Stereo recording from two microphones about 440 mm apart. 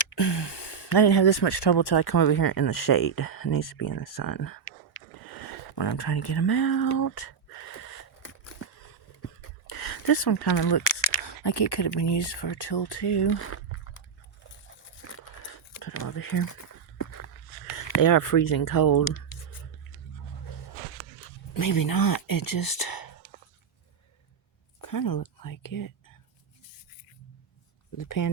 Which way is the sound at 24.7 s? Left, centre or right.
Left.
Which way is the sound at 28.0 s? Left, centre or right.
Left.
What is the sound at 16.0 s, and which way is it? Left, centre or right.
Speech, left.